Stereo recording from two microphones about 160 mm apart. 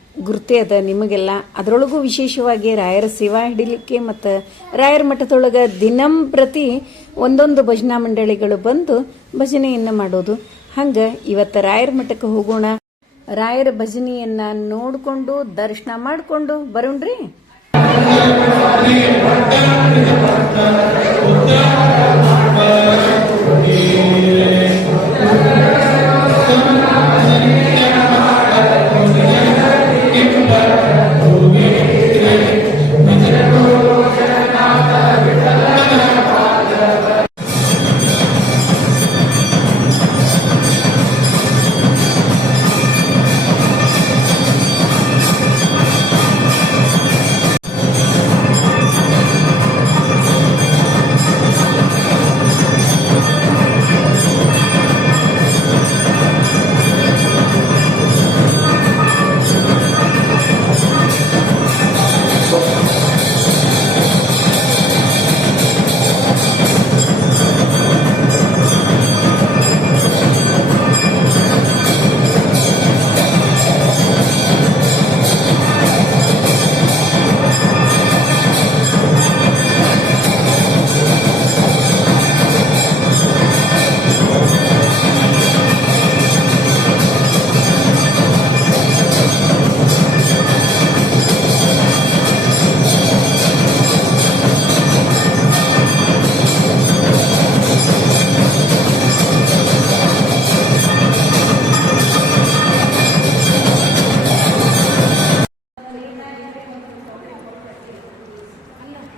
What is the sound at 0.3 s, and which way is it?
A woman's voice, 30° left (ahead or behind).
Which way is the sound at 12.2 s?
25° left (ahead or behind).